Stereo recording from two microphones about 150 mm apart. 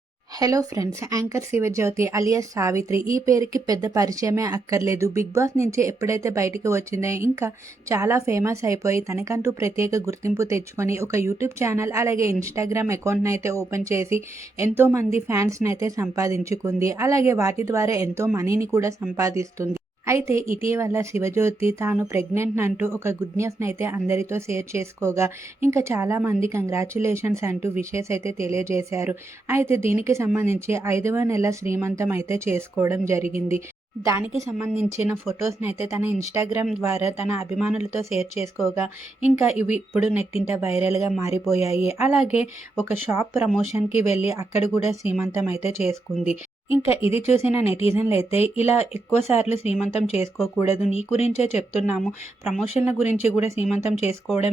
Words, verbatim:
Hello friends, anchor Shivajyothi alias Savitri ఈ పేరుకి పెద్ద పరిచయమే అక్కర్లేదు. బిగ్ బాస్ నుంచి ఎప్పుడైతే బయటికి వచ్చిందో ఇంకా చాలా ఫేమస్ అయిపోయి తనకంటూ ప్రత్యేక గుర్తింపు తెచ్చుకొని ఒక యూట్యూబ్ ఛానల్ అలాగే ఇన్స్టాగ్రామ్ అకౌంట్ని అయితే ఓపెన్ చేసి ఎంతోమంది ఫ్యాన్స్ని అయితే సంపాదించుకుంది. అలాగే వాటి ద్వారా ఎంతో మనీని కూడా సంపాదిస్తుంది. అయితే ఇటీవల శివజ్యోతి తాను ప్రెగ్నెంట్ అంటూ ఒక గుడ్ న్యూస్ని అయితే అందరితో షేర్ చేసుకోగా ఇంకా చాలామంది కంగ్రాచులేషన్స్ అంటూ విషెస్ అయితే తెలియజేశారు. అయితే దీనికి సంబంధించి ఐదవ నెల శ్రీమంతం అయితే చేసుకోవడం జరిగింది. దానికి సంబంధించిన ఫొటోస్ని అయితే తన ఇన్స్టాగ్రామ్ ద్వారా తన అభిమానులతో షేర్ చేసుకోగా ఇంకా ఇవి ఇప్పుడు నెట్టింట వైరల్గా మారిపోయాయి. అలాగే ఒక షాప్ ప్రమోషన్కి వెళ్ళి అక్కడ కూడా శ్రీమంతం అయితే చేసుకుంది. ఇంకా ఇది చూసిన నెటిజన్లు అయితే ఇలా ఎక్కువసార్లు శ్రీమంతం చేసుకోకూడదు, నీ గురించే చెప్తున్నాము, ప్రమోషన్ల గురించి కూడా శ్రీమంతం చేసుకోవడం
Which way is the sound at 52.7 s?
10° right (ahead or behind).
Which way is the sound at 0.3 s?
25° right (ahead or behind).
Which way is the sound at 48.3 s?
45° left (ahead or behind).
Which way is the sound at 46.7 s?
40° left (ahead or behind).